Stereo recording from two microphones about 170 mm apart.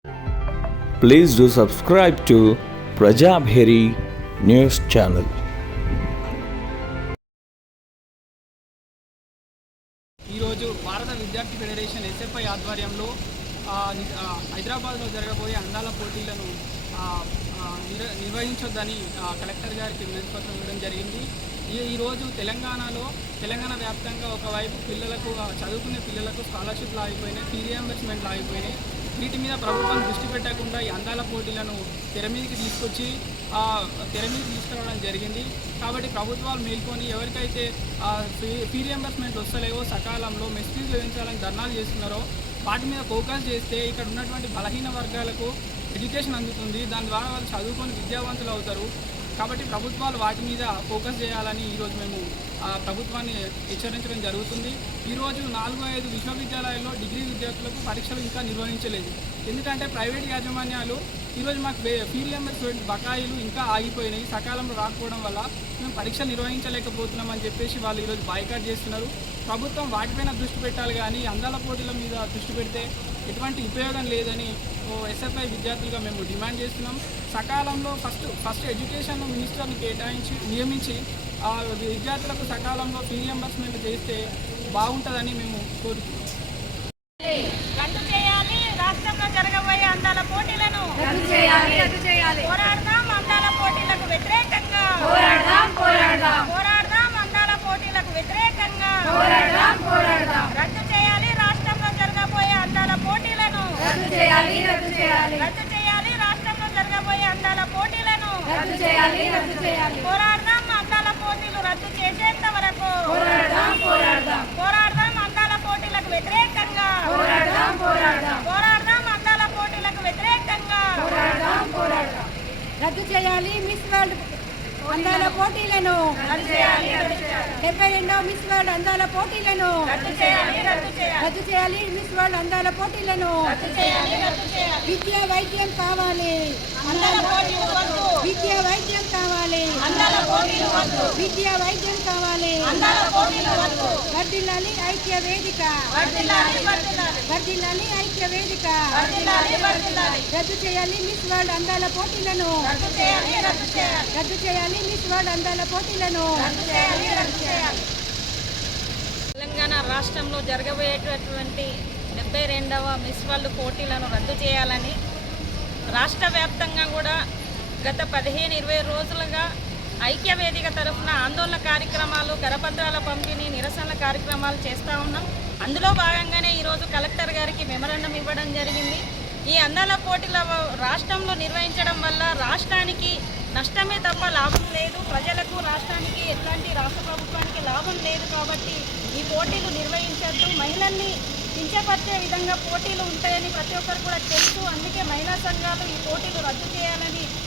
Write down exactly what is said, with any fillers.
Please do subscribe to Prajabheri News Channel. ఈరోజు భారత విద్యార్థి ఫెడరేషన్ ఎస్ఎఫ్ఐ ఆధ్వర్యంలో హైదరాబాద్లో జరగబోయే అందాల పోటీలను నిర్వహించొద్దని కలెక్టర్ గారికి వినతి పత్రం ఇవ్వడం జరిగింది. ఈరోజు తెలంగాణలో తెలంగాణ వ్యాప్తంగా ఒకవైపు పిల్లలకు చదువుకునే పిల్లలకు స్కాలర్షిప్లు ఆగిపోయినాయి, ఫీ రియంబర్స్మెంట్లు ఆగిపోయినాయి. వీటి మీద ప్రభుత్వం దృష్టి పెట్టకుండా ఈ అందాల పోటీలను తెర మీదకి తీసుకొచ్చి తెర మీదకి తీసుకురావడం జరిగింది. కాబట్టి ప్రభుత్వాలు మేల్కొని ఎవరికైతే ఫీ రియంబర్స్మెంట్లు వస్తలేవో సకాలంలో మెస్ ఫీజు విధించాలని ధర్నాలు చేస్తున్నారో వాటి మీద ఫోకస్ చేస్తే ఇక్కడ ఉన్నటువంటి బలహీన వర్గాలకు ఎడ్యుకేషన్ అందుతుంది. దాని ద్వారా వాళ్ళు చదువుకొని విద్యావంతులు అవుతారు. కాబట్టి ప్రభుత్వాలు వాటి మీద ఫోకస్ చేయాలని ఈరోజు మేము ప్రభుత్వాన్ని హెచ్చరించడం జరుగుతుంది. ఈరోజు నాలుగు ఐదు విశ్వవిద్యాలయాల్లో డిగ్రీ విద్యార్థులకు పరీక్షలు ఇంకా నిర్వహించలేదు. ఎందుకంటే ప్రైవేట్ యాజమాన్యాలు ఈరోజు మాకు ఫీ రియంబర్స్మెంట్ బకాయిలు ఇంకా ఆగిపోయినాయి, సకాలంలో రాకపోవడం వల్ల మేము పరీక్షలు నిర్వహించలేకపోతున్నామని చెప్పేసి వాళ్ళు ఈరోజు బాయ్కాట్ చేస్తున్నారు. ప్రభుత్వం వాటిపైన దృష్టి పెట్టాలి కానీ అందాల పోటీల మీద దృష్టి పెడితే ఎటువంటి ఉపయోగం లేదని ఎస్ఎఫ్ఐ విద్యార్థులుగా మేము డిమాండ్ చేస్తున్నాం. సకాలంలో ఫస్ట్ ఫస్ట్ ఎడ్యుకేషన్ మినిస్టర్ని కేటాయించి నియమించి విద్యార్థులకు సకాలంలో ఫీ రియంబర్స్మెంట్ చేస్తే బాగుంటుందని మేము కోరుతున్నాం. రద్దు చేయాలి, రాష్ట్రంలో జరగబోయే అందాల పోటీలను రద్దు చేయాలి, రద్దు చేయాలి. పోరాడదాం అందాల పోటీలకు వ్యతిరేకంగా, పోరాడదాం పోరాడదాం పోరాడదాం అందాల పోటీలకు వ్యతిరేకంగా, పోరాడదాం పోరాడదాం. రద్దు చేయాలి, రాష్ట్రంలో జరగబోయే అందాల పోటీలను రద్దు చేయాలి, రద్దు చేయాలి. రద్దు చేయాలి, రాష్ట్రంలో జరగబోయే అందాల పోటీలను రద్దు చేయాలి, రద్దు చేయాలి. పోరాడదాం అందాల పోటీలు రద్దు చేసేంత వరకు, పోరాడదాం పోరాడదాం పోరాడదాం అందాల పోటీలకు వ్యతిరేకంగా, పోరాడదాం పోరాడదాం పోరాడదాం అందాల పోటీలకు వ్యతిరేకంగా, పోరాడదాం పోరాడదాం. రద్దు చేయాలి మిస్ వరల్డ్ అందాల పోటీలను రద్దు చేయాలి, రద్దు చేయాలి. డెబ్బై రెండో మిస్ వరల్డ్ అందాల పోటీలను రద్దు చేయాలి, రద్దు చేయాలి. రద్దు చేయాలి మిస్ వరల్డ్ అందాల పోటీలను రద్దు చేయాలి, రద్దు చేయాలి. విద్య వైద్యం కావాలి, అందాల పోటీలు వద్దు. విద్య వైద్యం కావాలి, అందాల పోటీలు వద్దు. విద్య వైద్యం కావాలి, అందాల పోటీలు వద్దు. వర్ధిల్లాలి ఐక్య వేదిక, వర్ధిల్లాలి వర్ధిల్లాలి. వర్ధిల్లాలి ఐక్య వేదిక, వర్ధిల్లాలి వర్ధిల్లాలి. రద్దు చేయాలి మిస్ వరల్డ్ అందాల పోటీలను రద్దు చేయాలి, రద్దు చేయాలి. రద్దు చేయాలి మిస్ వరల్డ్ అందాల పోటీలను రద్దు చేయాలి, రద్దు చేయాలి. తెలంగాణ రాష్ట్రంలో జరగబోయేటటువంటి డెబ్బై రెండవ మిస్ వరల్డ్ పోటీలను రద్దు చేయాలని రాష్ట్ర వ్యాప్తంగా కూడా గత పదిహేను ఇరవై రోజులుగా ఐక్య వేదిక తరఫున ఆందోళన కార్యక్రమాలు, కరపత్రాల పంపిణీ, నిరసనల కార్యక్రమాలు చేస్తూ ఉన్నాం. అందులో భాగంగానే ఈరోజు కలెక్టర్ గారికి మెమరాండం ఇవ్వడం జరిగింది. ఈ అందాల పోటీల రాష్ట్రంలో నిర్వహించడం వల్ల రాష్ట్రానికి నష్టమే తప్ప లాభం లేదు, ప్రజలకు రాష్ట్రానికి ఎట్లాంటి రాష్ట్ర ప్రభుత్వానికి లాభం లేదు. కాబట్టి ఈ పోటీలు నిర్వహించద్దు. మహిళల్ని కించపరిచే విధంగా పోటీలు ఉంటాయని ప్రతి ఒక్కరు కూడా తెలుసు. అందుకే మహిళా సంఘాలు ఈ పోటీలు రద్దు చేయాలని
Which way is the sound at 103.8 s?
10° left (ahead or behind).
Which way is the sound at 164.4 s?
5° left (ahead or behind).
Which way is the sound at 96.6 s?
20° left (ahead or behind).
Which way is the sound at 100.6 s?
20° left (ahead or behind).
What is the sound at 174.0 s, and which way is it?
Speech, 5° left (ahead or behind).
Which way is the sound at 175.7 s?
10° left (ahead or behind).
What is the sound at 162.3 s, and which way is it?
Speech, 5° left (ahead or behind).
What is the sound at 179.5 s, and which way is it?
Speech, 10° left (ahead or behind).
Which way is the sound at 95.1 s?
5° left (ahead or behind).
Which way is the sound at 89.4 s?
20° left (ahead or behind).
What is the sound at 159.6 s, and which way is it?
Speech, 5° left (ahead or behind).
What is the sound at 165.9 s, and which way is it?
Speech, 5° left (ahead or behind).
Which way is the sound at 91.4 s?
10° left (ahead or behind).